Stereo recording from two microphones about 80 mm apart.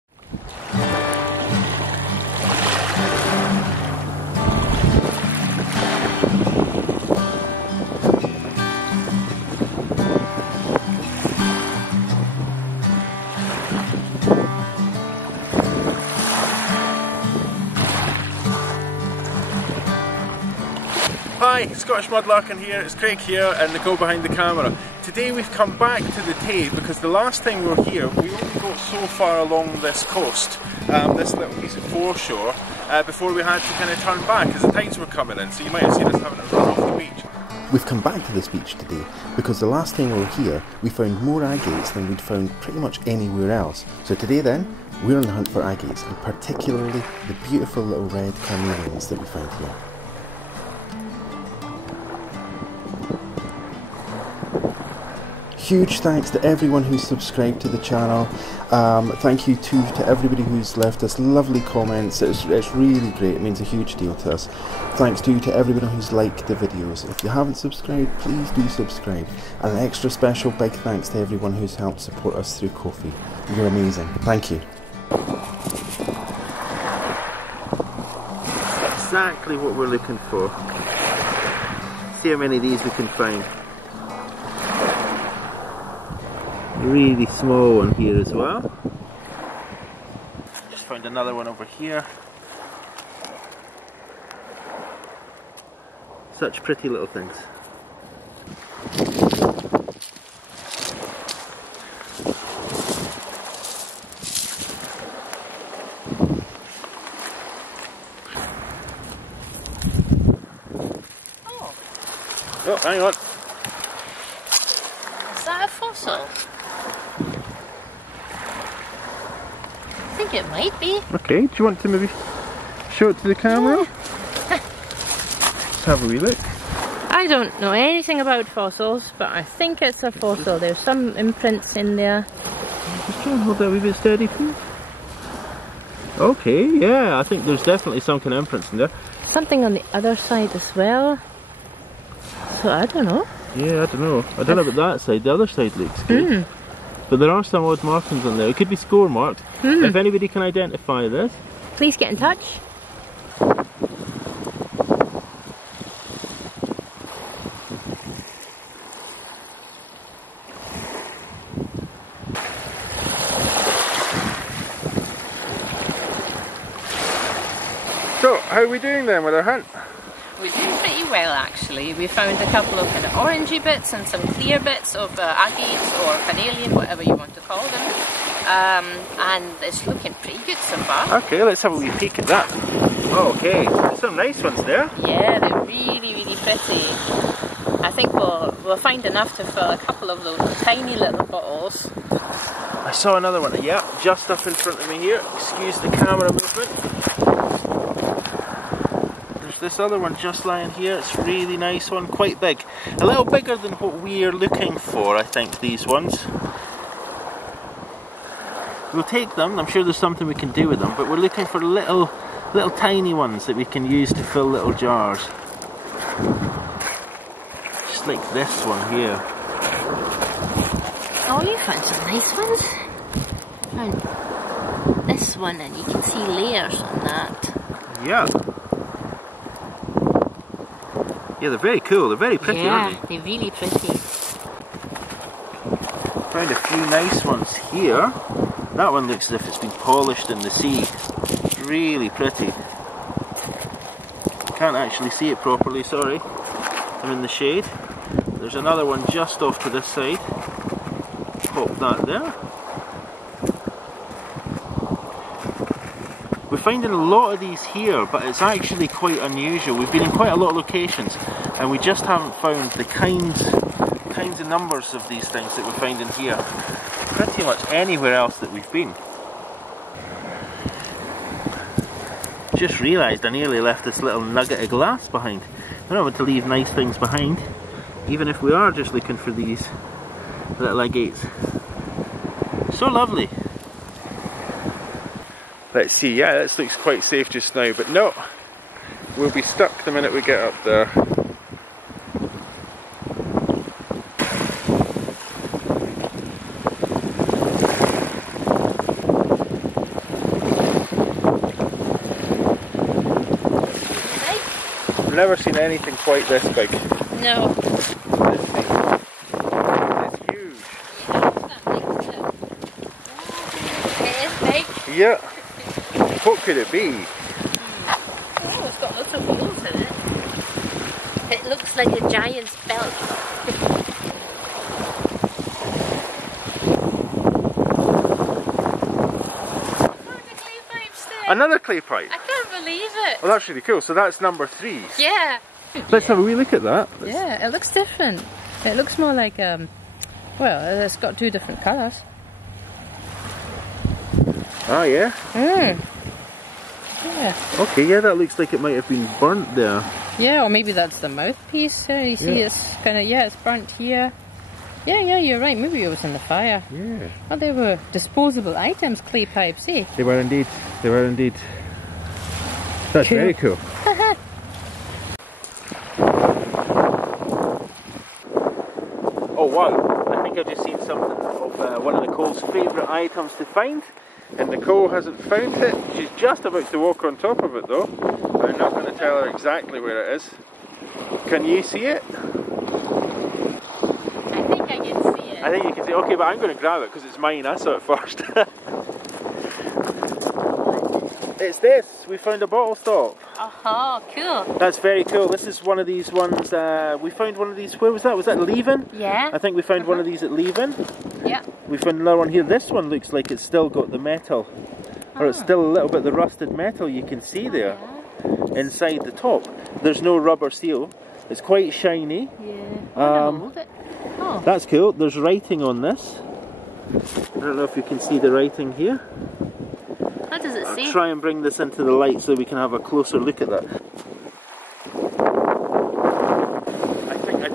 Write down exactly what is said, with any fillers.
Hi, Scottish Mudlarking here, it's Craig here and Nicole behind the camera. Today we've come back to the Tay because the last time we were here we only got so far along this coast, um, this little piece of foreshore, uh, before we had to kind of turn back as the tides were coming in, so you might have seen us having a run off the beach. We've come back to this beach today because the last time we were here we found more agates than we'd found pretty much anywhere else. So today then, we're on the hunt for agates, and particularly the beautiful little red carnelians that we found here. Huge thanks to everyone who's subscribed to the channel. Um, thank you too to everybody who's left us lovely comments. It's, it's really great, it means a huge deal to us. Thanks too to everybody who's liked the videos. If you haven't subscribed, please do subscribe. And an extra special big thanks to everyone who's helped support us through Ko-fi. You're amazing. Thank you. Exactly what we're looking for. See how many of these we can find. Really small one here as well. Just found another one over here. Such pretty little things. Oh, oh hang on. Is that a fossil? I think it might be. Okay, do you want to maybe show it to the camera? Let's have a wee look. I don't know anything about fossils, but I think it's a fossil. There's some imprints in there. Just try and hold that a wee bit steady, please. Okay, yeah, I think there's definitely some kind of imprints in there. Something on the other side as well. So I don't know. Yeah, I don't know. I don't know about that side. The other side looks good. Mm. But there are some odd markings on there. It could be score marks. Mm. If anybody can identify this, please get in touch. So, how are we doing then with our hunt? We're doing pretty well actually. We found a couple of kind of orangey bits and some clear bits of uh, agates or carnelian, whatever you want to call them. Um, and it's looking pretty good so far. Okay, let's have a wee peek at that. Okay, there's some nice ones there. Yeah, they're really, really pretty. I think we'll, we'll find enough to fill a couple of those tiny little bottles. I saw another one, yeah, just up in front of me here. Excuse the camera movement. This other one just lying here, it's a really nice one, quite big. A little bigger than what we're looking for, I think, these ones. We'll take them, I'm sure there's something we can do with them, but we're looking for little, little tiny ones that we can use to fill little jars. Just like this one here. Oh, you found some nice ones. Found this one and you can see layers on that. Yeah. Yeah, they're very cool. They're very pretty, yeah, aren't they? Yeah, they're really pretty. Found a few nice ones here. That one looks as if it's been polished in the sea. Really pretty. Can't actually see it properly, sorry. I'm in the shade. There's another one just off to this side. Pop that there. We're finding a lot of these here, but it's actually quite unusual. We've been in quite a lot of locations and we just haven't found the kinds, kinds of numbers of these things that we're finding here pretty much anywhere else that we've been. Just realised I nearly left this little nugget of glass behind. I don't want to leave nice things behind, even if we are just looking for these little agates. So lovely. Let's see, yeah, this looks quite safe just now, but no, we'll be stuck the minute we get up there. I've never seen anything quite this big. No. This thing. It's huge. It is big. Yeah. What could it be? Oh, it's got lots of holes in it. It looks like a giant's belt. Another clay pipe. I can't believe it. Well, that's really cool. So that's number three. Yeah. Let's have a wee look at that. Let's... Yeah, it looks different. It looks more like, um, well, it's got two different colours. Oh, yeah? Mm. Yeah. Okay, yeah, that looks like it might have been burnt there. Yeah, or maybe that's the mouthpiece. Uh, you see, yeah. It's kind of, yeah, it's burnt here. Yeah, yeah, you're right. Maybe it was in the fire. Yeah. Oh, they were disposable items, clay pipes, eh? They were indeed. They were indeed. That's cool. Very cool. Oh, wow. I think I've just seen something of uh, one of Nicole's favourite items to find. And Nicole hasn't found it. She's just about to walk on top of it though. I'm not going to tell her exactly where it is. Can you see it? I think I can see it. I think you can see it. Okay, but I'm going to grab it because it's mine. I saw it first. It's this. We found a bottle stop. Oh, cool. That's very cool. This is one of these ones. Uh, we found one of these. Where was that? Was that Leven? Yeah. I think we found uh-huh. one of these at Leven. Yeah. We found another one here. This one looks like it's still got the metal, or oh. it's still a little bit of the rusted metal you can see there yeah. inside the top. There's no rubber seal. It's quite shiny. Yeah. Um, hold it. Oh. That's cool. There's writing on this. I don't know if you can see the writing here. What does it say? I'll try and bring this into the light so we can have a closer look at that. I think I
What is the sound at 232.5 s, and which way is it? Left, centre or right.
Speech, centre.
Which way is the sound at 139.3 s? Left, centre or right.
Right.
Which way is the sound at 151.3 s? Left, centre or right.
Right.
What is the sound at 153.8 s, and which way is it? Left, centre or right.
Wind, left.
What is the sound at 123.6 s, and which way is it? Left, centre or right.
Speech, centre.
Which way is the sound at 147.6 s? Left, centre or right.
Centre.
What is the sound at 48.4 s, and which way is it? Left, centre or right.
Speech, centre.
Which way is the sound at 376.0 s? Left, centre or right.
Centre.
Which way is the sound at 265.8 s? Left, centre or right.
Centre.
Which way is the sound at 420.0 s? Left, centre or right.
Centre.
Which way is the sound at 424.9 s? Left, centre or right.
Right.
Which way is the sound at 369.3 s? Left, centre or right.
Left.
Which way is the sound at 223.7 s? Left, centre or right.
Right.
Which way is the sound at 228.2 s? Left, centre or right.
Right.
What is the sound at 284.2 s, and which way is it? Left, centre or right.
Wind noise, right.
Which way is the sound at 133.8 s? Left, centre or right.
Centre.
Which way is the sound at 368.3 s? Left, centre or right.
Left.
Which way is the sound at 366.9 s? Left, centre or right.
Left.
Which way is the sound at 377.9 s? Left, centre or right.
Left.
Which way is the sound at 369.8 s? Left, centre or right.
Left.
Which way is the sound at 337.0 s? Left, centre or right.
Centre.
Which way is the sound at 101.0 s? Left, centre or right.
Right.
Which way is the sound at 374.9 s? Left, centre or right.
Centre.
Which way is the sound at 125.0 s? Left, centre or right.
Right.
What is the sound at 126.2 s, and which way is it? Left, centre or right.
Speech, right.